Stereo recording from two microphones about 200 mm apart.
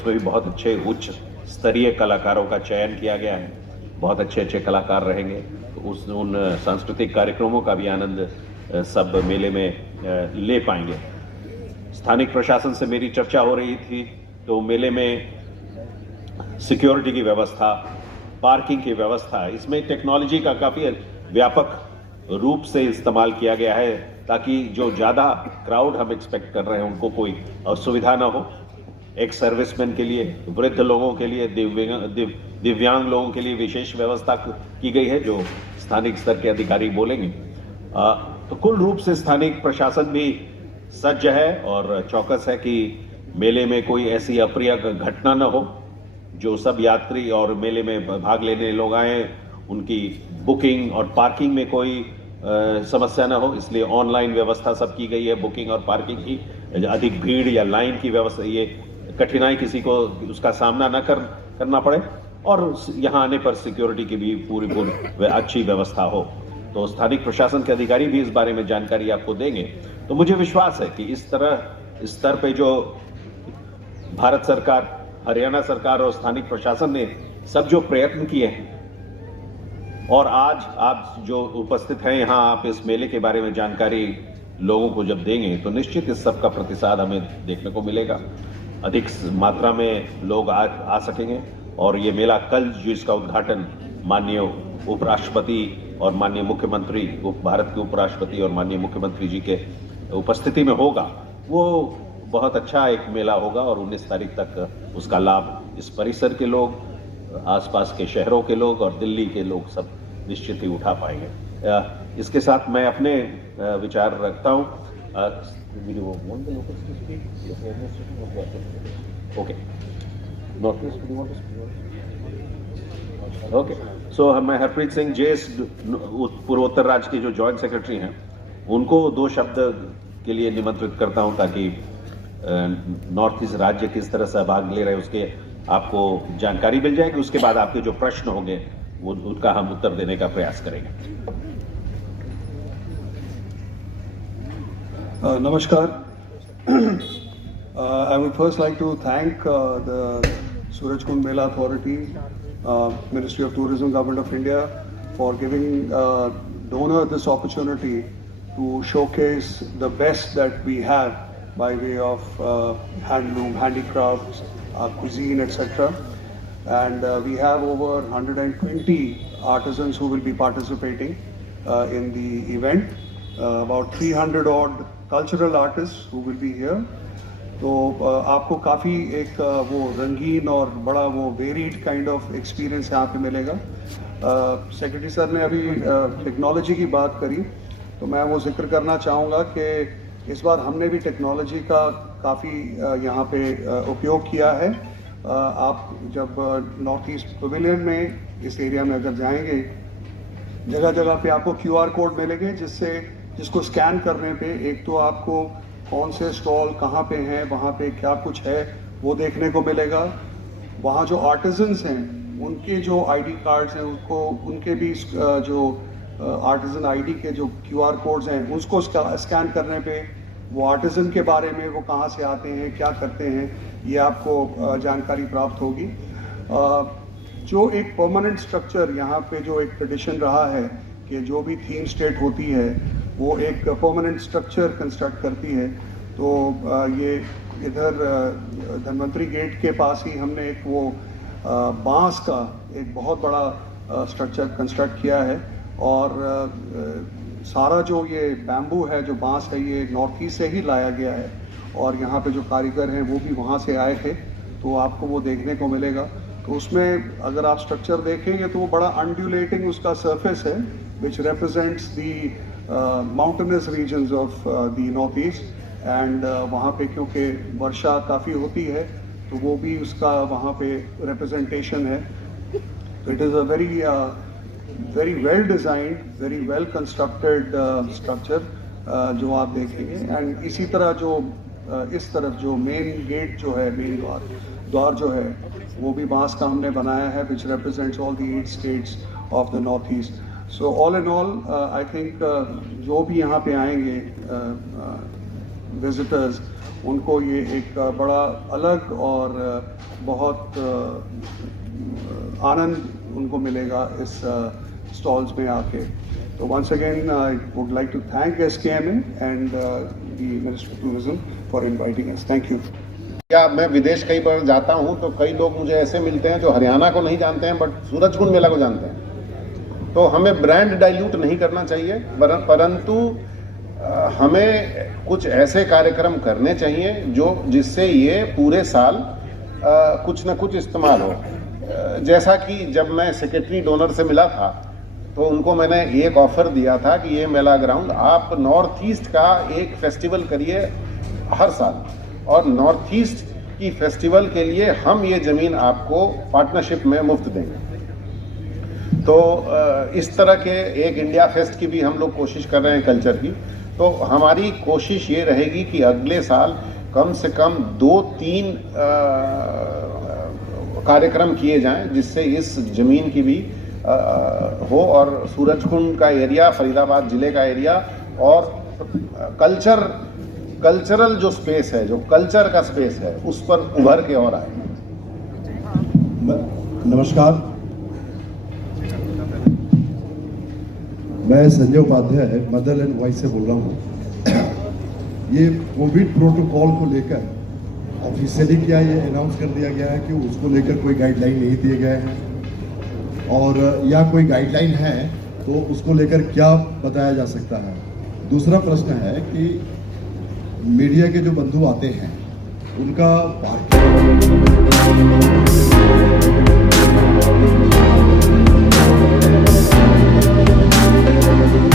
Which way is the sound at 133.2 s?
30° right (ahead or behind).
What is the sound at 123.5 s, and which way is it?
Speech, 30° right (ahead or behind).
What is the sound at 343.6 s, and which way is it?
A man's voice, 35° right (ahead or behind).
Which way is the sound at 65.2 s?
30° right (ahead or behind).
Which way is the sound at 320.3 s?
35° right (ahead or behind).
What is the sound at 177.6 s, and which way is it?
A man's voice, 35° right (ahead or behind).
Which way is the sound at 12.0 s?
35° right (ahead or behind).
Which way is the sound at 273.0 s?
35° right (ahead or behind).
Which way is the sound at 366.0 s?
35° right (ahead or behind).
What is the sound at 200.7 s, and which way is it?
A man's voice, 35° right (ahead or behind).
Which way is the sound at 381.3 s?
60° right (ahead or behind).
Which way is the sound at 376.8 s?
35° right (ahead or behind).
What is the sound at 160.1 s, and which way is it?
A man's voice, 35° right (ahead or behind).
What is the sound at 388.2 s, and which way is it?
A man's voice, 60° right (ahead or behind).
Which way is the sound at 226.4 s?
35° right (ahead or behind).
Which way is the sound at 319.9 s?
35° right (ahead or behind).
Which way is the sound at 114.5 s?
30° right (ahead or behind).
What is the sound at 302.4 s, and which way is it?
A man's voice, 35° right (ahead or behind).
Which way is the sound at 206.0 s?
35° right (ahead or behind).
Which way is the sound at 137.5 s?
35° right (ahead or behind).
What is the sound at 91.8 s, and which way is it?
A man's voice, 30° right (ahead or behind).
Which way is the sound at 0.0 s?
35° right (ahead or behind).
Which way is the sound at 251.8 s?
35° right (ahead or behind).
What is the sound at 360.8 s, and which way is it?
A man's voice, 35° right (ahead or behind).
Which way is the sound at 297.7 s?
35° right (ahead or behind).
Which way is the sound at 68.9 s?
30° right (ahead or behind).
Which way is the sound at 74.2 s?
30° right (ahead or behind).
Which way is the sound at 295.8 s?
35° right (ahead or behind).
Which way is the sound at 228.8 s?
35° right (ahead or behind).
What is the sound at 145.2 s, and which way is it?
Speech, 35° right (ahead or behind).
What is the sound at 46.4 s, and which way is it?
Speech, 35° right (ahead or behind).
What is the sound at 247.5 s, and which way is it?
A man's voice, 35° right (ahead or behind).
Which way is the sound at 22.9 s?
30° right (ahead or behind).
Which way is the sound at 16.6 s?
35° right (ahead or behind).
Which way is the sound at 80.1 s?
35° right (ahead or behind).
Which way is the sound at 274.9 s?
35° right (ahead or behind).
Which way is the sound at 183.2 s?
35° right (ahead or behind).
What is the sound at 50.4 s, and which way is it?
Speech, 35° right (ahead or behind).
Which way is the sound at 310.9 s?
35° right (ahead or behind).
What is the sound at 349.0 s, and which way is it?
A man's voice, 35° right (ahead or behind).